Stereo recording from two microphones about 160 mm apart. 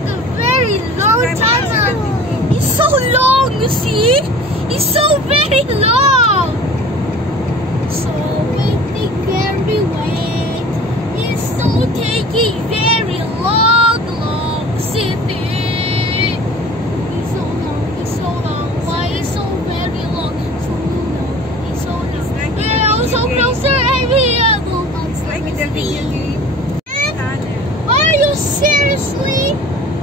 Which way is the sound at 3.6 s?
35° right (ahead or behind).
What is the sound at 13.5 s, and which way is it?
Child singing, 35° right (ahead or behind).